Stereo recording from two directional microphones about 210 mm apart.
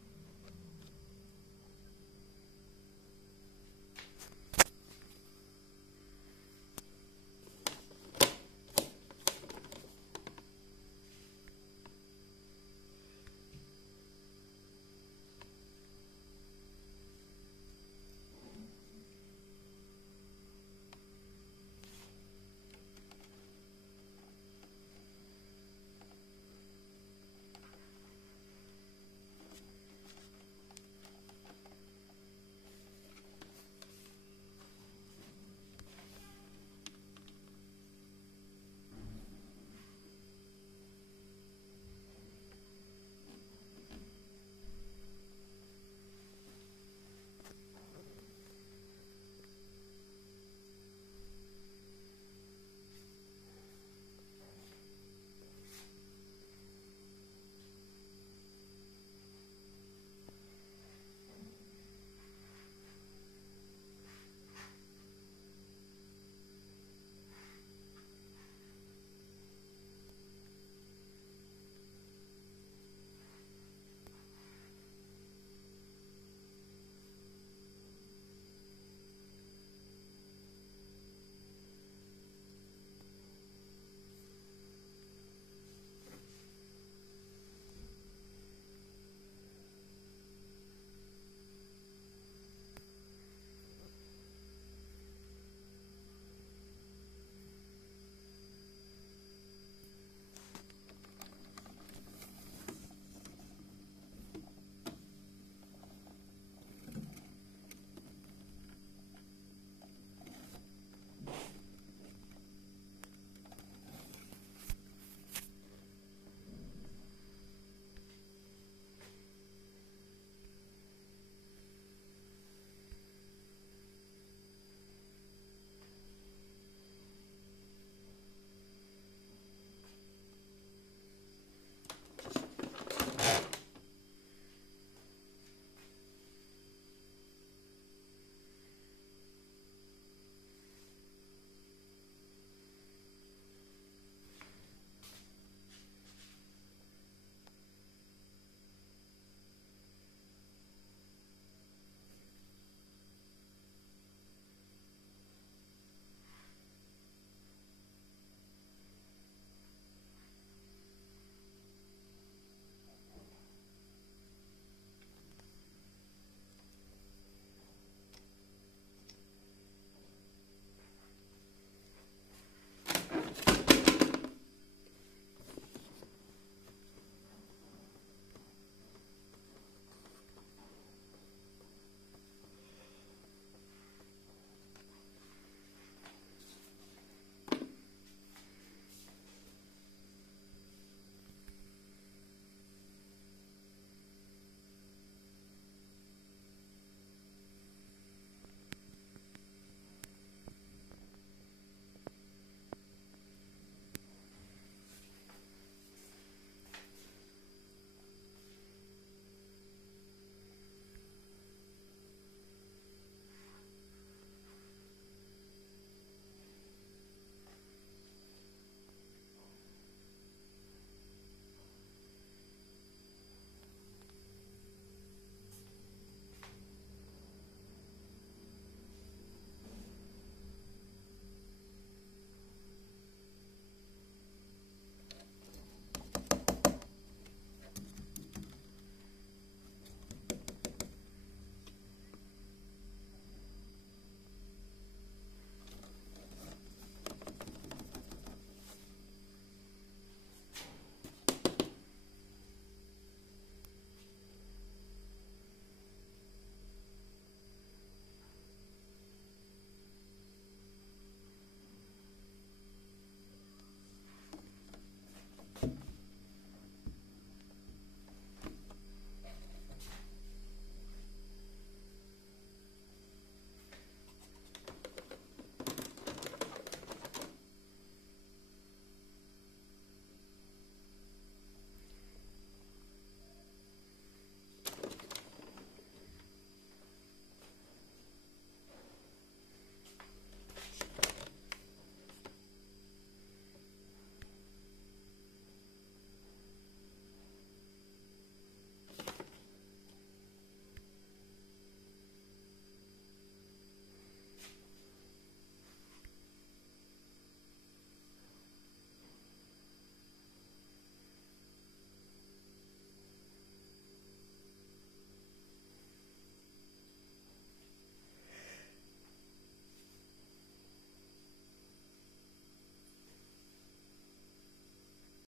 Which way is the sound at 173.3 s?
10° left (ahead or behind).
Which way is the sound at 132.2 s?
Centre (ahead or behind).